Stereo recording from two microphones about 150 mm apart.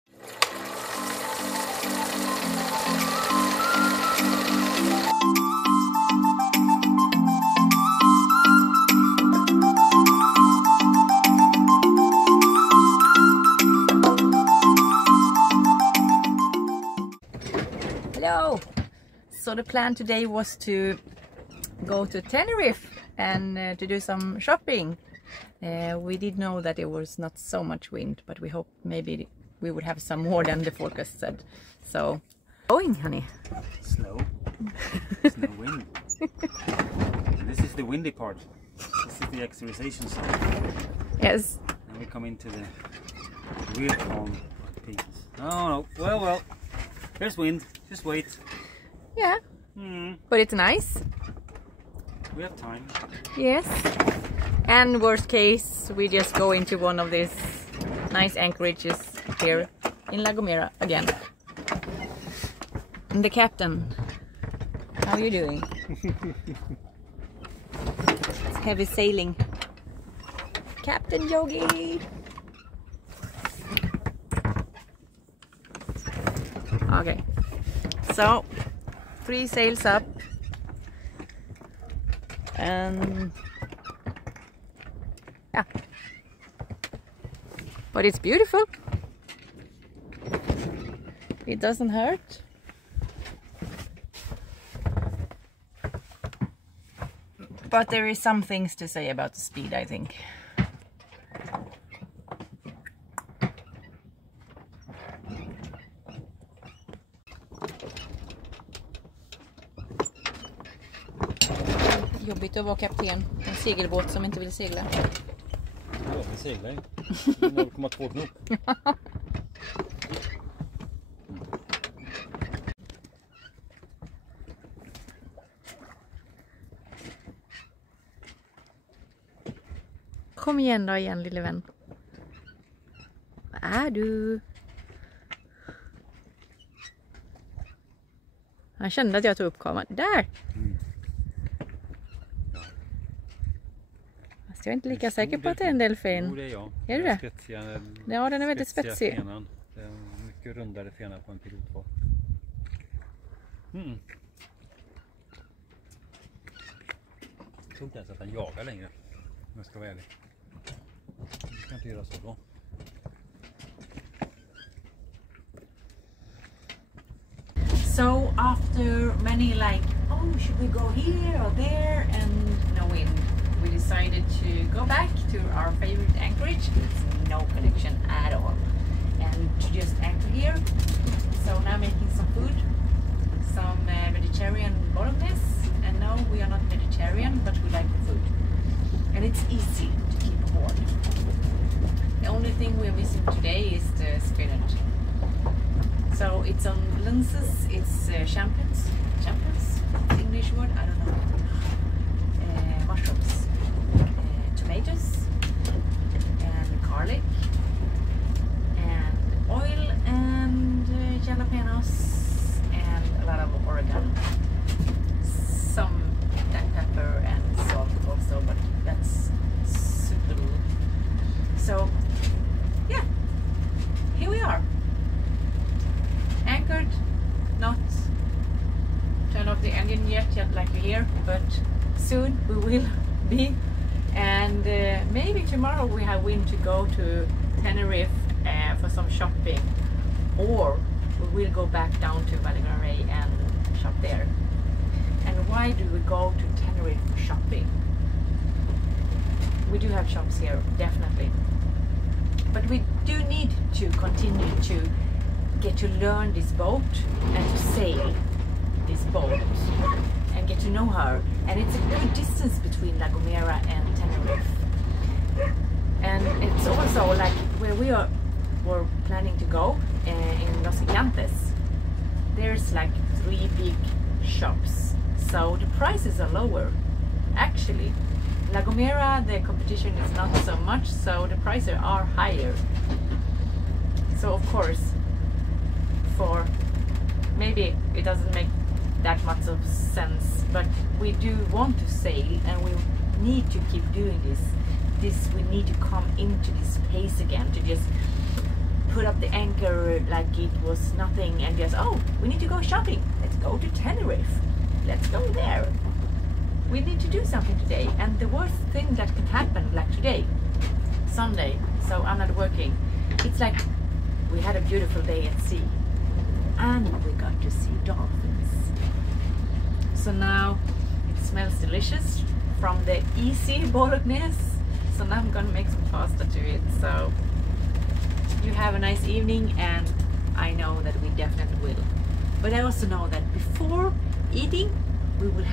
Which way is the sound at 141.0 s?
90° right.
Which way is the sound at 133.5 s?
15° left (ahead or behind).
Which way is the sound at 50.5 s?
20° left (ahead or behind).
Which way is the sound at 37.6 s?
10° left (ahead or behind).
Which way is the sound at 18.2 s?
25° left (ahead or behind).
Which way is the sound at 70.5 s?
25° left (ahead or behind).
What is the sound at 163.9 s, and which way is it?
Horse, 90° right.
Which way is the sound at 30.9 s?
5° left (ahead or behind).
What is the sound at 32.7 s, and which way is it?
A woman's voice, 20° left (ahead or behind).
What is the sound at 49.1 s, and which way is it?
Speech, 25° left (ahead or behind).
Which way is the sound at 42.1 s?
5° left (ahead or behind).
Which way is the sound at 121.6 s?
80° left.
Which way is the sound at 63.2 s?
40° left (ahead or behind).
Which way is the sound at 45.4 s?
5° left (ahead or behind).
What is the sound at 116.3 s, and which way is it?
Speech, 30° left (ahead or behind).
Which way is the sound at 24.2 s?
20° left (ahead or behind).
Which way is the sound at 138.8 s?
15° left (ahead or behind).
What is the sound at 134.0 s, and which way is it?
Speech, 15° left (ahead or behind).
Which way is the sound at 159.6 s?
20° right (ahead or behind).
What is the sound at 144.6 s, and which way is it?
Speech, 15° left (ahead or behind).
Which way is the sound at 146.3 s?
Centre (ahead or behind).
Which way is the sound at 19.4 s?
20° left (ahead or behind).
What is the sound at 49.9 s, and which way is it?
Speech, 5° left (ahead or behind).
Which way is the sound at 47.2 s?
10° left (ahead or behind).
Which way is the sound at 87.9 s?
25° left (ahead or behind).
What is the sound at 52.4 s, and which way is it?
Speech, 25° left (ahead or behind).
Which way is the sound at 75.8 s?
20° right (ahead or behind).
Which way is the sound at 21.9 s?
30° left (ahead or behind).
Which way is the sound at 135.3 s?
45° right (ahead or behind).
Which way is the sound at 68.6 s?
20° left (ahead or behind).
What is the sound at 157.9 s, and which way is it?
Speech, centre (ahead or behind).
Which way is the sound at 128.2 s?
45° right (ahead or behind).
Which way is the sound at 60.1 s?
30° left (ahead or behind).